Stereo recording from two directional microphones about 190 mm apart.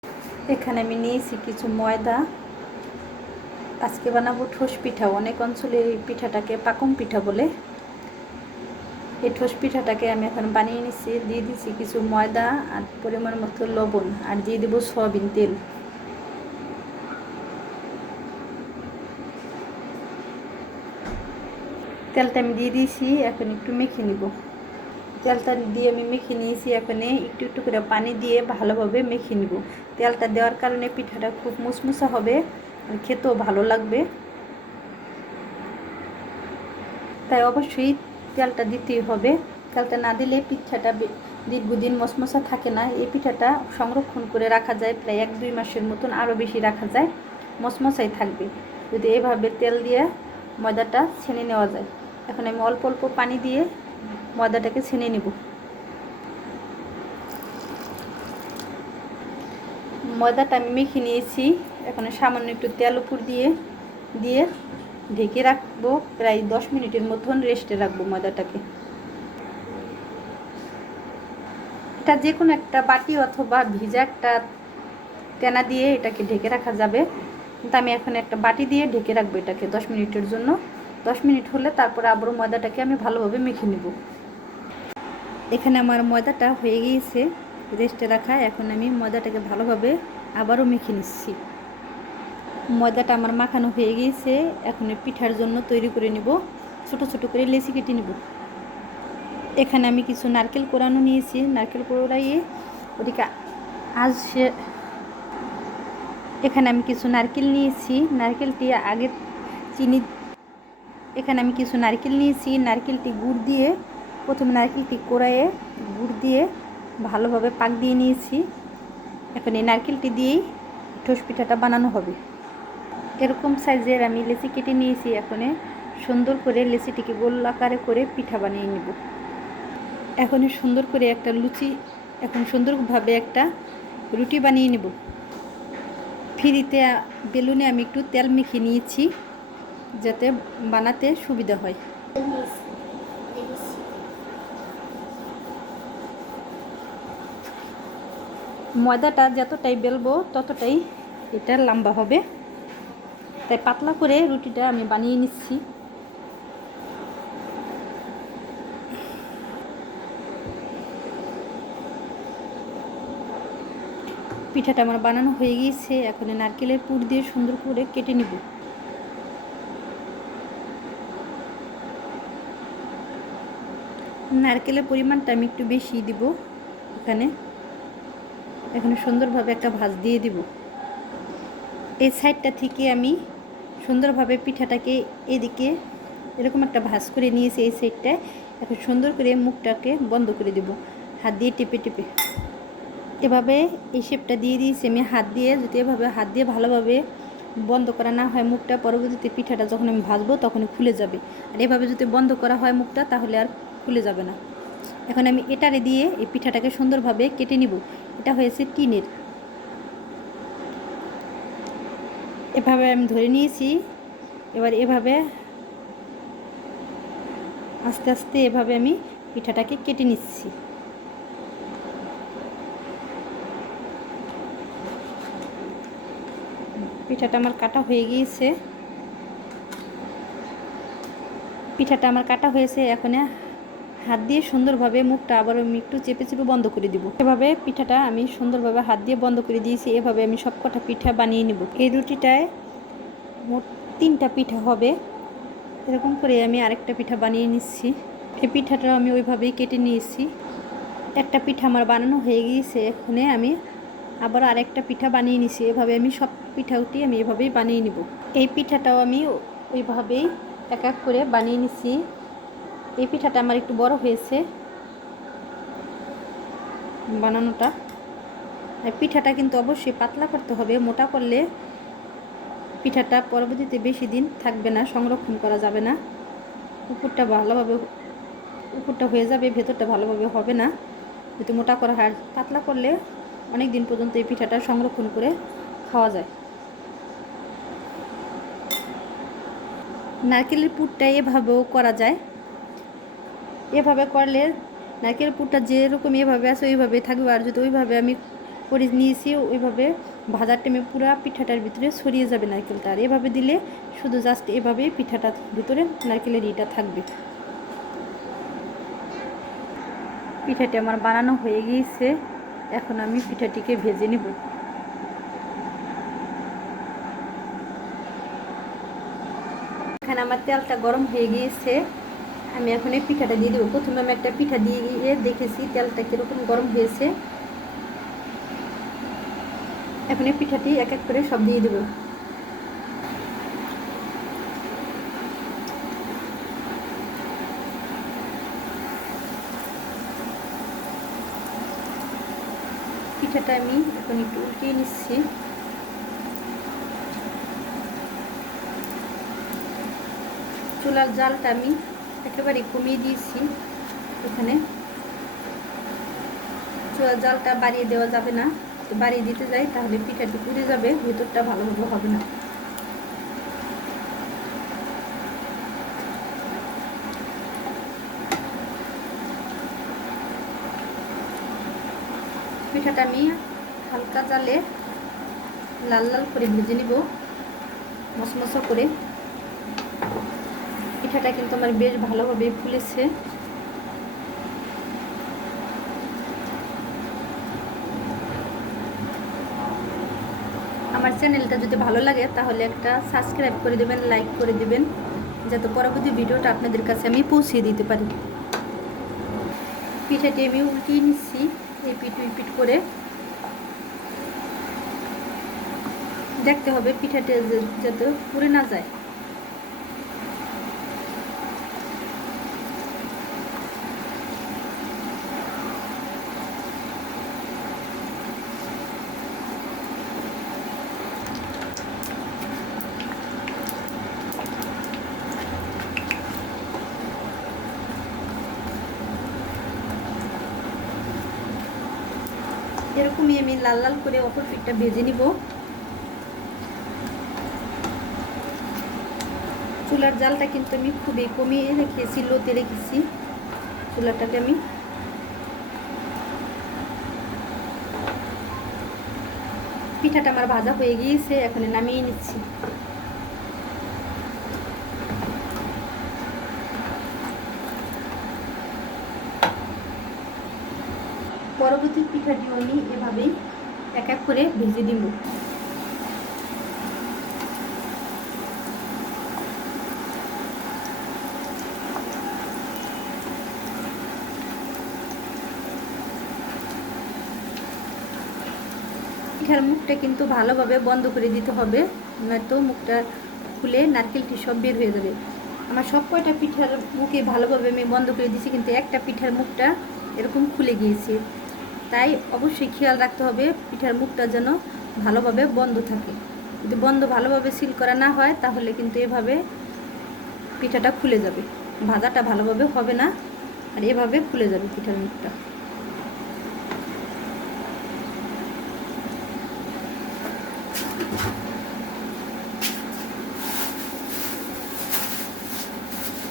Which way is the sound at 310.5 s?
10° left (ahead or behind).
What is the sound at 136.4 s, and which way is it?
A woman's voice, 40° left (ahead or behind).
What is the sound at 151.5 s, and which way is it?
A woman's voice, 50° left (ahead or behind).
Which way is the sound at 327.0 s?
15° left (ahead or behind).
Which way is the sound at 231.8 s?
45° left (ahead or behind).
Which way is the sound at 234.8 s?
45° left (ahead or behind).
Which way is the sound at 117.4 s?
10° left (ahead or behind).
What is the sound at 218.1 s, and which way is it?
A woman's voice, 45° left (ahead or behind).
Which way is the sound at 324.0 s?
15° left (ahead or behind).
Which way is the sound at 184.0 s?
50° left (ahead or behind).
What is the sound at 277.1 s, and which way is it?
Speech, 50° left (ahead or behind).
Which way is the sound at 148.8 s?
25° left (ahead or behind).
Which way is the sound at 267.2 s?
45° left (ahead or behind).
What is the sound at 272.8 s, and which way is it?
Speech, 50° left (ahead or behind).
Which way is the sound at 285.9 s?
30° left (ahead or behind).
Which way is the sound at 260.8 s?
20° left (ahead or behind).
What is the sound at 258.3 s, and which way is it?
Speech, 45° left (ahead or behind).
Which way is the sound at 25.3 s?
15° left (ahead or behind).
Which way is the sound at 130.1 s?
45° left (ahead or behind).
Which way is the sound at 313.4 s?
Centre (ahead or behind).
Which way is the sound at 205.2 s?
45° left (ahead or behind).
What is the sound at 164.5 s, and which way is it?
A woman's voice, 35° left (ahead or behind).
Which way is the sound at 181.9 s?
50° left (ahead or behind).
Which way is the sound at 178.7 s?
50° left (ahead or behind).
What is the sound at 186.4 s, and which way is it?
Speech, 55° left (ahead or behind).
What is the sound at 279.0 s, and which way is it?
Speech, 50° left (ahead or behind).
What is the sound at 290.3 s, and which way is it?
A woman's voice, 45° left (ahead or behind).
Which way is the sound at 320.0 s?
5° left (ahead or behind).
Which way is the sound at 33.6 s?
10° left (ahead or behind).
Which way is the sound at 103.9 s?
15° left (ahead or behind).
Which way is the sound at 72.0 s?
5° right (ahead or behind).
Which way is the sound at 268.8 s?
45° left (ahead or behind).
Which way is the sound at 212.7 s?
50° left (ahead or behind).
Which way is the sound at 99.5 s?
40° left (ahead or behind).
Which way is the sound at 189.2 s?
50° left (ahead or behind).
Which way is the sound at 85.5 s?
35° left (ahead or behind).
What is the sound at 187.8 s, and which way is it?
A woman's voice, 50° left (ahead or behind).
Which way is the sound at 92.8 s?
30° left (ahead or behind).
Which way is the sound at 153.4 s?
35° left (ahead or behind).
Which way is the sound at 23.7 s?
15° left (ahead or behind).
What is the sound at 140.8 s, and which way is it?
A woman's voice, 50° left (ahead or behind).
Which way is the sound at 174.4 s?
55° left (ahead or behind).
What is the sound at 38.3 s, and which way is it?
A woman's voice, 10° right (ahead or behind).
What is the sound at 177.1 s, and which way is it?
Speech, 50° left (ahead or behind).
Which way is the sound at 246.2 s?
40° left (ahead or behind).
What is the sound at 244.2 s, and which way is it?
A woman's voice, 40° left (ahead or behind).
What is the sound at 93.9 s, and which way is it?
A woman's voice, 30° left (ahead or behind).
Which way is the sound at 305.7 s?
45° left (ahead or behind).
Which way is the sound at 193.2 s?
40° left (ahead or behind).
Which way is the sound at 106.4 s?
5° left (ahead or behind).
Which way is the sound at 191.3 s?
50° left (ahead or behind).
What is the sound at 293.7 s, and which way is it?
A woman's voice, 40° left (ahead or behind).